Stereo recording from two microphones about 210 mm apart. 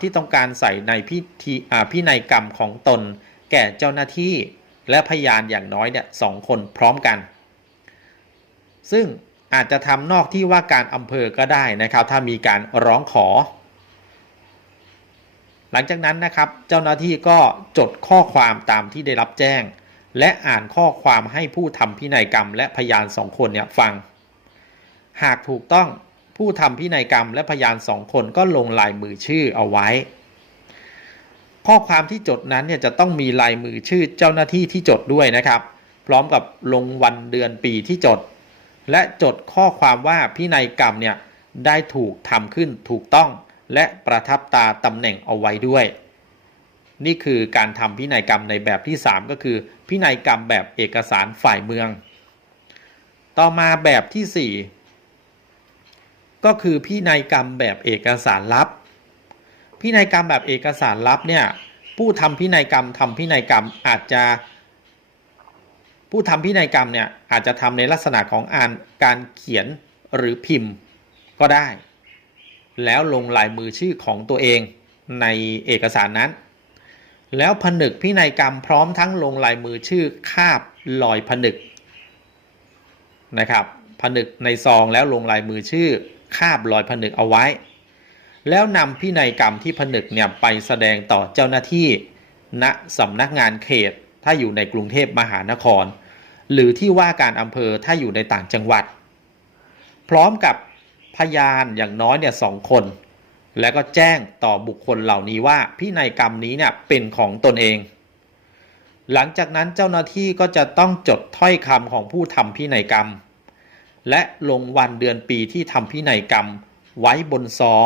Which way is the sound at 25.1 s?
55° left (ahead or behind).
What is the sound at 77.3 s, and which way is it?
Speech, 55° left (ahead or behind).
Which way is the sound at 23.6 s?
55° left (ahead or behind).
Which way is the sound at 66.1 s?
60° left (ahead or behind).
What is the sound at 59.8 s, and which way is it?
Speech, 55° left (ahead or behind).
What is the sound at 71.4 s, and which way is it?
Speech, 55° left (ahead or behind).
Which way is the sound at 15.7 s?
60° left (ahead or behind).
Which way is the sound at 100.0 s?
55° left (ahead or behind).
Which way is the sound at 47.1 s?
55° left (ahead or behind).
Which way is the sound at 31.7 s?
55° left (ahead or behind).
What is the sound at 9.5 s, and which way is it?
A man's voice, 60° left (ahead or behind).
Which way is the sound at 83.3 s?
55° left (ahead or behind).